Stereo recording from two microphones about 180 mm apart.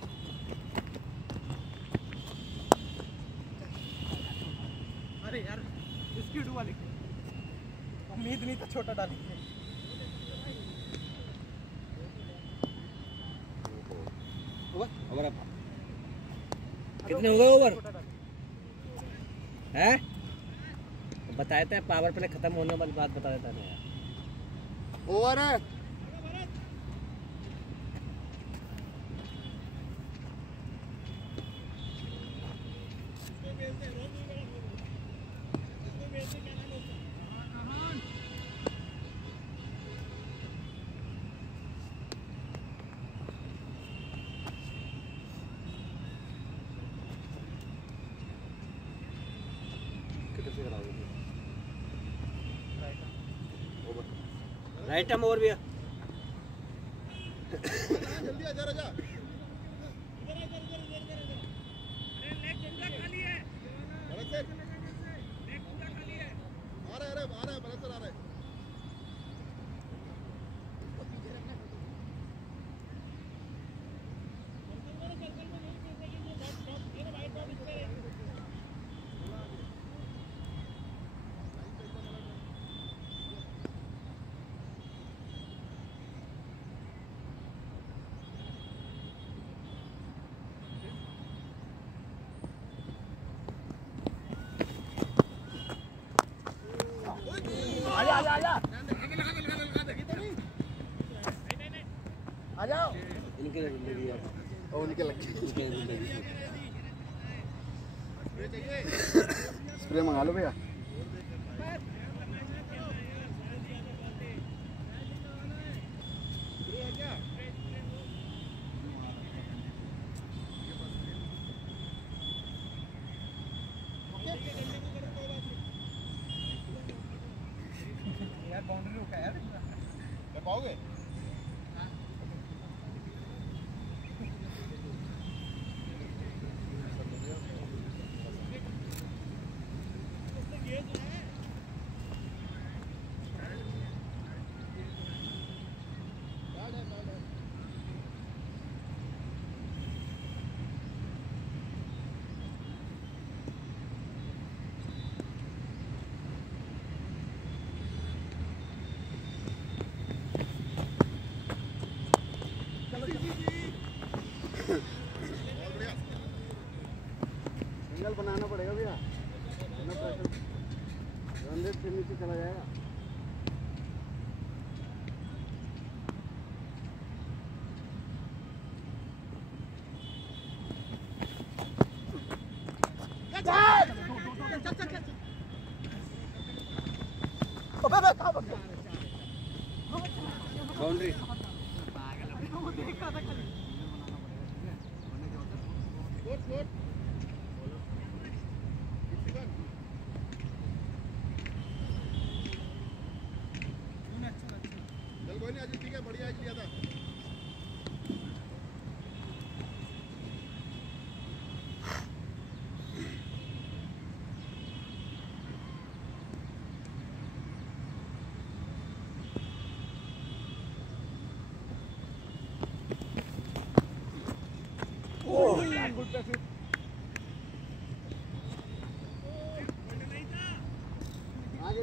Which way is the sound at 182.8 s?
Centre (ahead or behind).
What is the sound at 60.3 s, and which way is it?
Vehicle, 45° right (ahead or behind).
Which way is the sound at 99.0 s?
80° right.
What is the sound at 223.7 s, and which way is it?
Walk, 20° right (ahead or behind).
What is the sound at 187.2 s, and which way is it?
Clip-clop, 10° left (ahead or behind).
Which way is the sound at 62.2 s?
55° left (ahead or behind).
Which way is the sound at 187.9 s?
25° left (ahead or behind).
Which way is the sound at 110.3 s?
5° left (ahead or behind).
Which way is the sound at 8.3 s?
15° left (ahead or behind).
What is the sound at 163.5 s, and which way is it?
Music, 25° right (ahead or behind).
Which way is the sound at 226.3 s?
70° left (ahead or behind).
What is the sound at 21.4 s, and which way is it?
Speech, 55° right (ahead or behind).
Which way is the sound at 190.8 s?
Centre (ahead or behind).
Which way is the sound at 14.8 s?
30° left (ahead or behind).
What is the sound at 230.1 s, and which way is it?
Vehicle, 45° left (ahead or behind).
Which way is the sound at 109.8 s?
20° left (ahead or behind).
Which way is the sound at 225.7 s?
5° left (ahead or behind).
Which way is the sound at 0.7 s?
50° right (ahead or behind).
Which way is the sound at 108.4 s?
Centre (ahead or behind).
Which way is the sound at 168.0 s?
20° left (ahead or behind).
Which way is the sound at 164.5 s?
Centre (ahead or behind).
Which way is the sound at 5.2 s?
5° left (ahead or behind).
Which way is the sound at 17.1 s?
50° right (ahead or behind).